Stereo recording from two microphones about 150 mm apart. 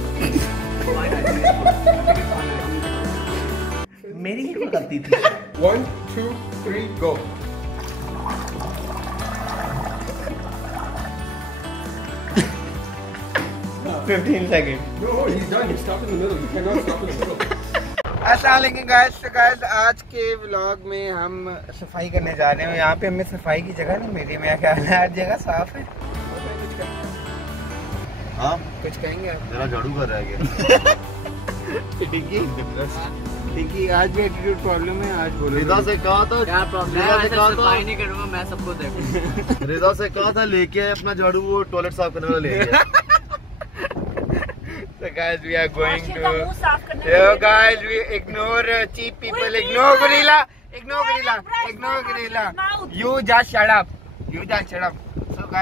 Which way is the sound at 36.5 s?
15° right (ahead or behind).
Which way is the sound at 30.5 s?
55° right (ahead or behind).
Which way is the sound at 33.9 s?
70° right (ahead or behind).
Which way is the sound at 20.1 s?
40° right (ahead or behind).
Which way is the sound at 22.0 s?
20° right (ahead or behind).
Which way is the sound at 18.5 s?
15° right (ahead or behind).